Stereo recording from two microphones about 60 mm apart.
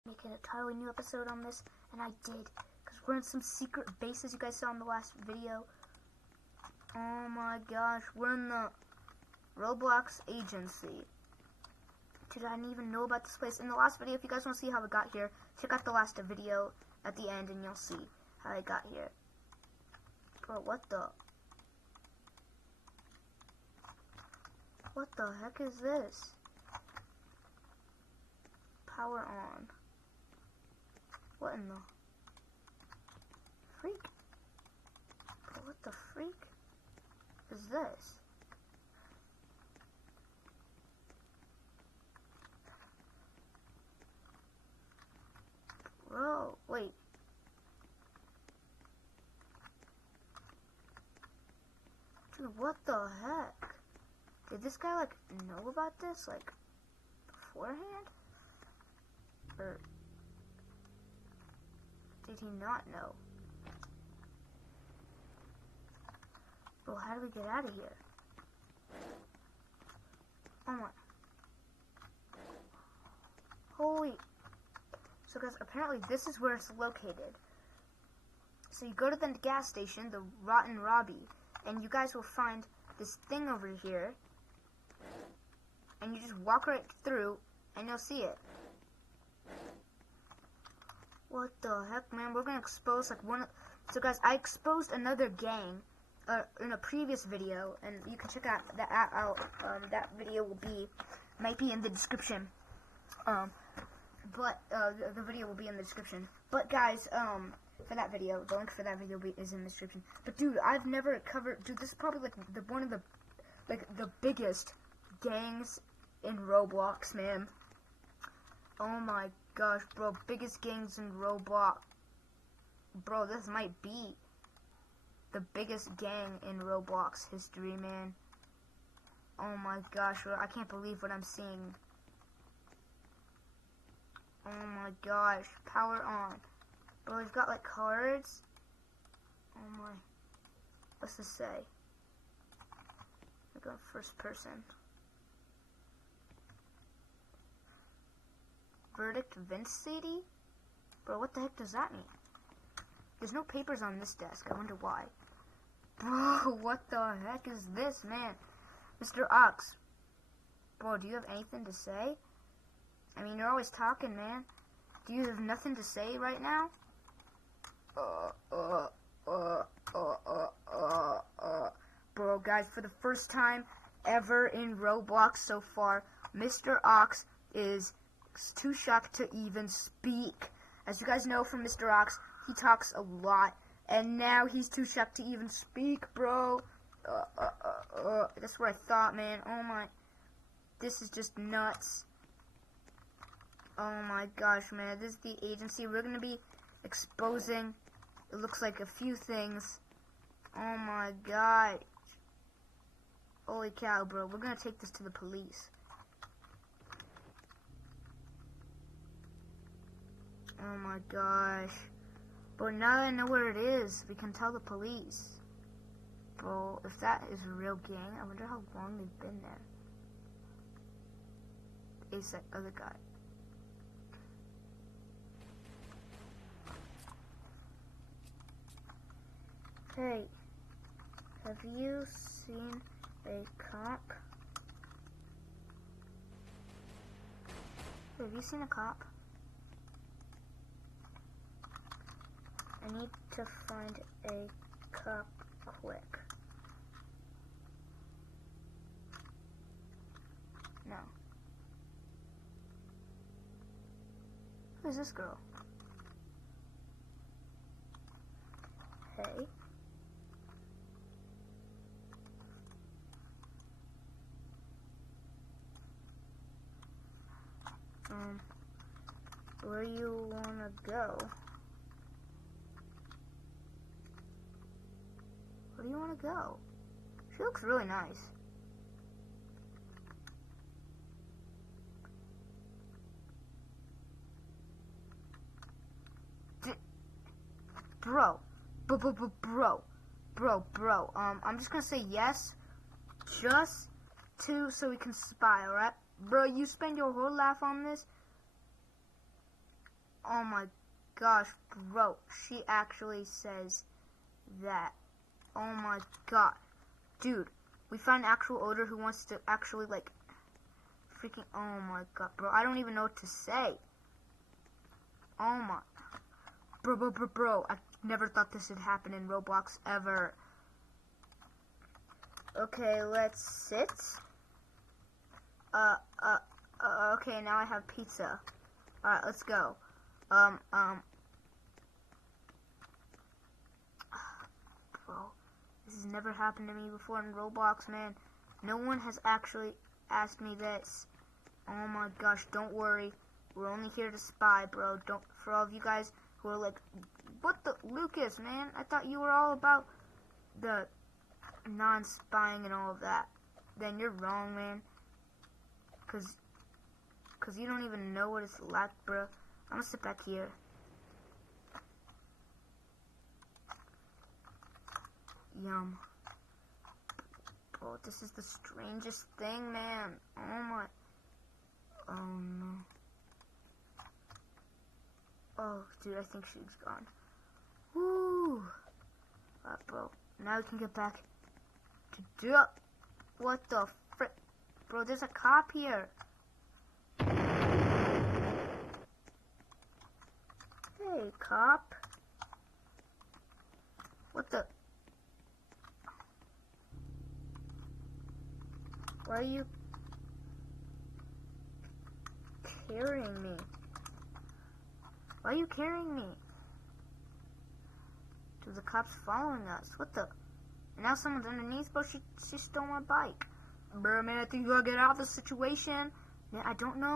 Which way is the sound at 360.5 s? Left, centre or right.
Centre.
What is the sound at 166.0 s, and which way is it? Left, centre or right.
Speech, left.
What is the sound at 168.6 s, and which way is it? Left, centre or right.
Speech, left.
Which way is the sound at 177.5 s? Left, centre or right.
Left.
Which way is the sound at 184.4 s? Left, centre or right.
Right.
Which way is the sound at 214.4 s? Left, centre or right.
Centre.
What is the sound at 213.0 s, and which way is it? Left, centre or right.
Speech, left.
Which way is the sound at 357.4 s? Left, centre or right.
Left.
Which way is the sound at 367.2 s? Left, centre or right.
Centre.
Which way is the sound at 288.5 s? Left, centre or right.
Right.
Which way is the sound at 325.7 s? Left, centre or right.
Left.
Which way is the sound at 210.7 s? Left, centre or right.
Centre.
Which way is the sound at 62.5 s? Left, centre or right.
Centre.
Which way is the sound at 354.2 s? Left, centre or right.
Left.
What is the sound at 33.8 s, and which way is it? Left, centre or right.
Cat, right.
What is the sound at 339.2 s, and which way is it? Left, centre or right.
Speech, left.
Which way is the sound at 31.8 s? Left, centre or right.
Right.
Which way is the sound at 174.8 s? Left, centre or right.
Centre.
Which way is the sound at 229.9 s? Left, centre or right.
Left.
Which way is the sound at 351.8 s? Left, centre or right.
Left.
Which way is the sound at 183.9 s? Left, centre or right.
Left.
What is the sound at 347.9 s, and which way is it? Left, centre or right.
Speech, left.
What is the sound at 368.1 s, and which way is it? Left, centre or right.
Speech, left.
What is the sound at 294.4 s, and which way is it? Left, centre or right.
Speech, left.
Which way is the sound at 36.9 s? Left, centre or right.
Centre.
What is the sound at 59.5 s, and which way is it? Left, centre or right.
Speech, centre.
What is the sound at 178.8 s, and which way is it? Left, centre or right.
Speech, left.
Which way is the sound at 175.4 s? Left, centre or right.
Right.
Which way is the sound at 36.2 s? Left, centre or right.
Centre.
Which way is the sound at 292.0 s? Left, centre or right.
Left.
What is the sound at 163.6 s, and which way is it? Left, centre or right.
Speech, left.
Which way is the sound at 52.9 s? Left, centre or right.
Centre.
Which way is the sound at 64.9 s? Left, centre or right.
Centre.